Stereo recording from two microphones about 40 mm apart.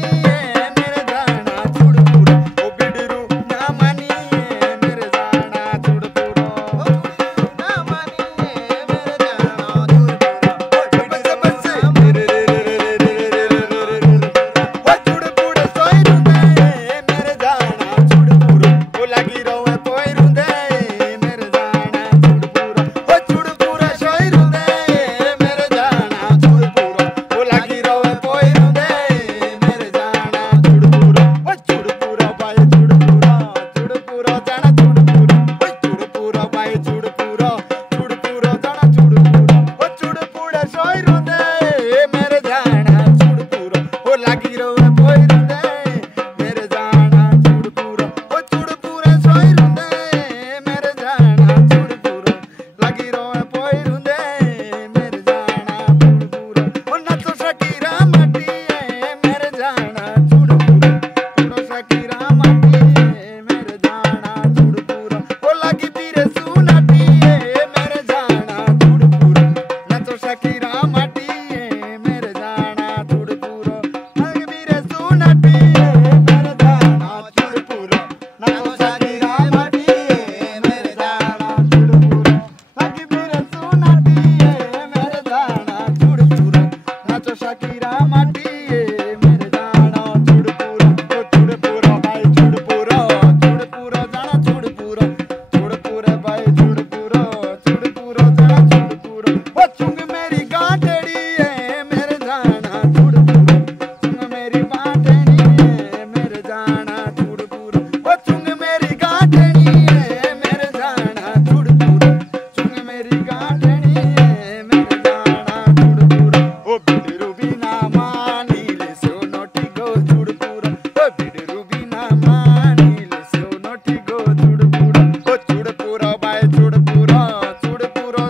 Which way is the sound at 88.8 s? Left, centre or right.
Centre.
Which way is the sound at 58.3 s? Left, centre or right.
Centre.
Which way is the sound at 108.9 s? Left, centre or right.
Centre.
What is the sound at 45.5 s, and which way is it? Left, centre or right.
Music, centre.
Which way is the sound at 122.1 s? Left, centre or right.
Centre.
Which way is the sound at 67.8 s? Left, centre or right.
Centre.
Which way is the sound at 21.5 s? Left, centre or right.
Centre.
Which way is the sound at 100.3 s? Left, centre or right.
Centre.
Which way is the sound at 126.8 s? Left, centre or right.
Centre.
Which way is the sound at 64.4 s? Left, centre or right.
Centre.